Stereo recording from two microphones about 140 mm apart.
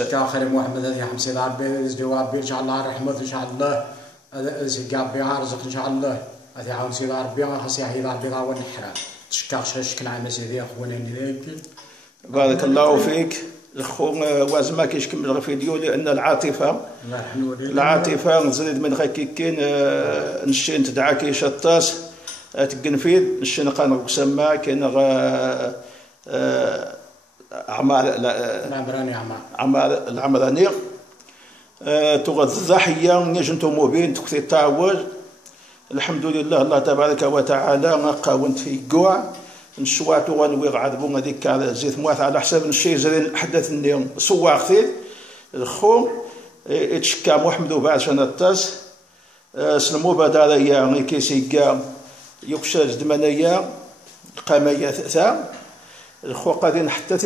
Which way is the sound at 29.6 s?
10° left (ahead or behind).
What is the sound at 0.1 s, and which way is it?
A man's voice, 30° left (ahead or behind).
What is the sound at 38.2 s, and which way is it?
A man's voice, 10° left (ahead or behind).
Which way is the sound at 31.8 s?
5° left (ahead or behind).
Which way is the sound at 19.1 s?
5° left (ahead or behind).